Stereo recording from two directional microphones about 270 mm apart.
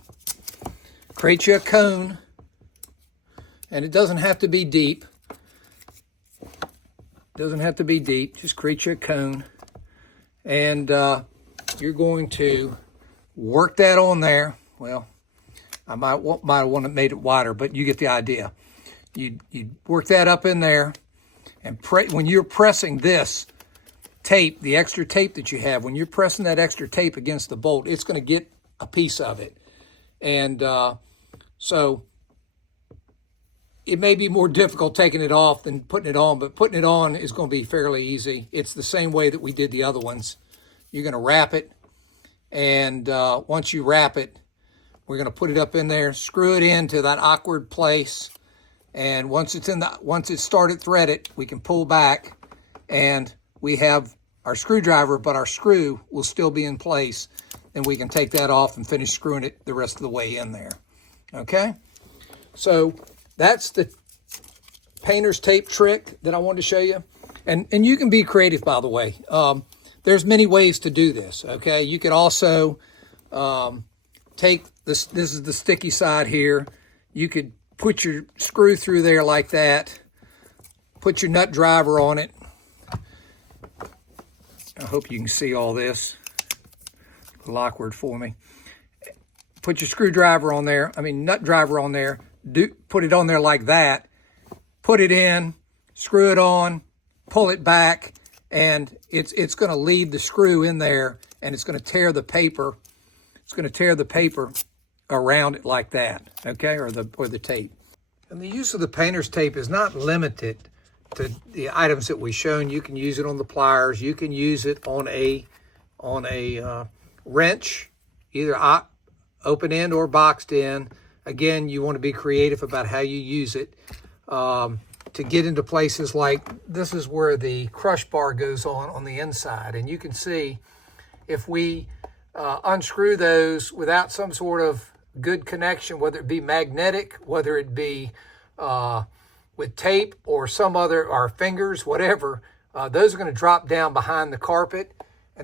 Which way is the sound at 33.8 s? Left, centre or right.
Centre.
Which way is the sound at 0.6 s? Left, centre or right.
Centre.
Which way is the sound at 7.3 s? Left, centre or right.
Centre.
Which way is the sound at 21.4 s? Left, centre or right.
Centre.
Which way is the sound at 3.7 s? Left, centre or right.
Centre.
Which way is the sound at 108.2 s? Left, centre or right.
Centre.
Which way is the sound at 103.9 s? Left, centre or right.
Centre.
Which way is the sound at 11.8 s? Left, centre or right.
Left.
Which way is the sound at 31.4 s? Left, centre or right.
Centre.